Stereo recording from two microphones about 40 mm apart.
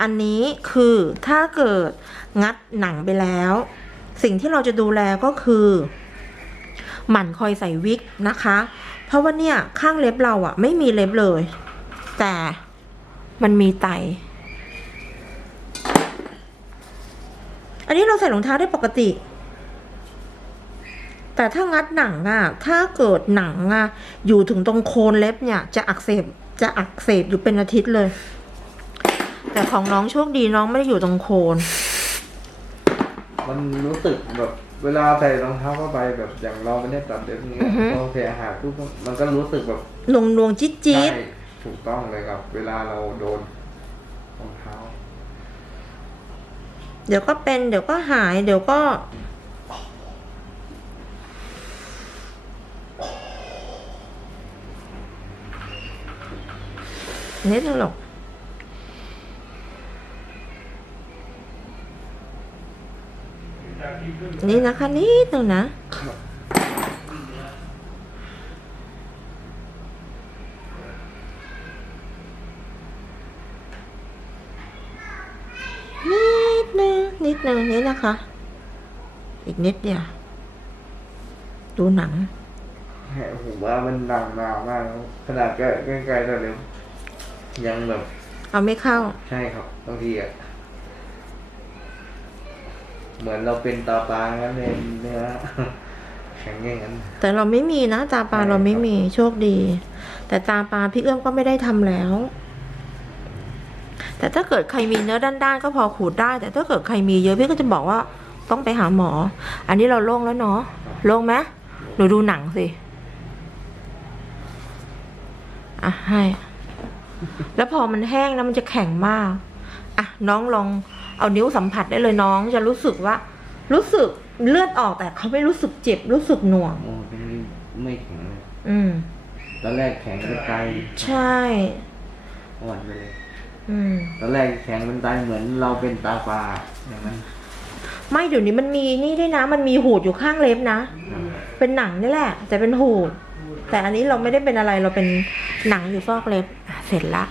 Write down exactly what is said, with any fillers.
อันนี้คือถ้าเกิดงัดหนังไปแล้วสิ่งที่เราจะดูแลก็คือหมั่นคอยใส่วิกนะคะเพราะว่าเนี่ยข้างเล็บเราอะไม่มีเล็บเลยแต่มันมีไตอันนี้เราใส่รองเท้าได้ปกติแต่ถ้างัดหนังอะถ้าเกิดหนังอะอยู่ถึงตรงโคนเล็บเนี่ยจะอักเสบจะอักเสบอยู่เป็นอาทิตย์เลยแต่ของน้องโชคดีน้องไม่ได้อยู่ตรงโคนมันรู้สึกแบบเวลาใส่รองเท้าเข้าไปแบบอย่างเราไม่ได้ตัดเล็บนี้เราเสียอาหารปุ๊บมันก็รู้สึกแบบนวงนวงจี๊ดจี๊ดถูกต้องเลยครับเวลาเราโดนรองเท้าเดี๋ยวก็เป็นเดี๋ยวก็หายเดี๋ยวก็นิดนึงหรอกนี่นะคะนิดนึงนะนิดนึงนิดนึงนี่นะคะอีกนิดเดียวดูหนังแหมผมว่ามันหนังหนามากขนาดใกล้ใกล้ๆแต่เร็วยังแบบเอาไม่เข้าใช่ครับบางทีอ่ะเหมือนเราเป็นตาปลางั้นเลยเนื้อแข็งอย่างนั้นแต่เราไม่มีนะตาปลาเราไม่มีโชคดีแต่ตาปลาพี่เอื้อมก็ไม่ได้ทำแล้วแต่ถ้าเกิดใครมีเนื้อด้านๆก็พอขูดได้แต่ถ้าเกิดใครมีเยอะพี่ก็จะบอกว่าต้องไปหาหมออันนี้เราโล่งแล้วเนาะโล่งไหมหนูดูหนังสิอ่ะให้แล้วพอมันแห้งแล้วมันจะแข็งมากอ่ะน้องลองเอานิ้วสัมผัสได้เลยน้องจะรู้สึกว่ารู้สึกเลือดออกแต่เขาไม่รู้สึกเจ็บรู้สึกหน่วงไม่แข็งเลยอืมตอนแรกแข็งเป็นไตใช่อ่อนเลยอืมตอนแรกแข็งเป็นไตเหมือนเราเป็นตาปลาอย่างนั้นไม่เดี๋ยวนี้มันมีนี่ด้วยนะมันมีหูดอยู่ข้างเล็บนะเป็นหนังนี่แหละแต่เป็นหูดแต่อันนี้เราไม่ได้เป็นอะไรเราเป็นหนังอยู่ซอกเล็บเสร็จละ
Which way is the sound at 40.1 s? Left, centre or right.
Centre.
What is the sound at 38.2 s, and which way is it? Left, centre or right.
A woman's voice, centre.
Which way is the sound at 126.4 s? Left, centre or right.
Right.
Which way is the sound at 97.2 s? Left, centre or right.
Centre.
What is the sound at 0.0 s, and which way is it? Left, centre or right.
A woman's voice, centre.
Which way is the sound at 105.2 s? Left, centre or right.
Centre.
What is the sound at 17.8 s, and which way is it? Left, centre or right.
A woman's voice, centre.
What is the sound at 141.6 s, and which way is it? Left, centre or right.
A woman's voice, right.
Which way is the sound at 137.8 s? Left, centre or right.
Centre.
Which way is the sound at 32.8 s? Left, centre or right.
Centre.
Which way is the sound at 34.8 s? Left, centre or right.
Centre.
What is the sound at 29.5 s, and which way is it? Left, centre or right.
A woman's voice, centre.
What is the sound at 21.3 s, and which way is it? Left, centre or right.
A woman's voice, centre.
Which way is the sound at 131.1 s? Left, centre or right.
Right.